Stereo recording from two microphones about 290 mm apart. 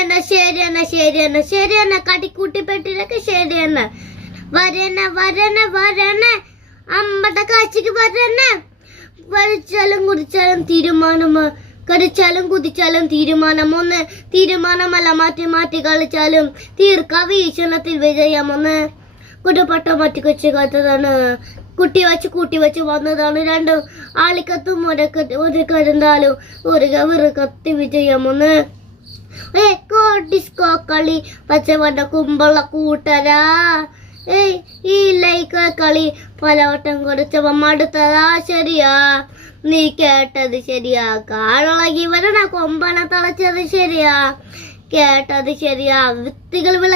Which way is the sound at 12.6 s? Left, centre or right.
Centre.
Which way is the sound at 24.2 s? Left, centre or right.
Centre.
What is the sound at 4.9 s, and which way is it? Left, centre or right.
Child singing, centre.